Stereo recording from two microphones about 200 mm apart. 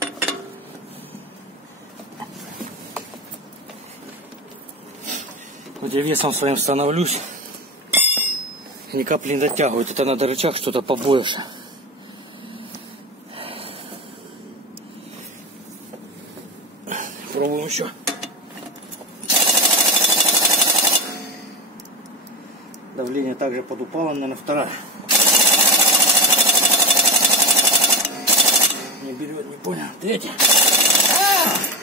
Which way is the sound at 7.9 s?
10° right (ahead or behind).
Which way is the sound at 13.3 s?
30° right (ahead or behind).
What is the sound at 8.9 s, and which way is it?
Speech, 40° right (ahead or behind).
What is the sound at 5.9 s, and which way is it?
Speech, 25° right (ahead or behind).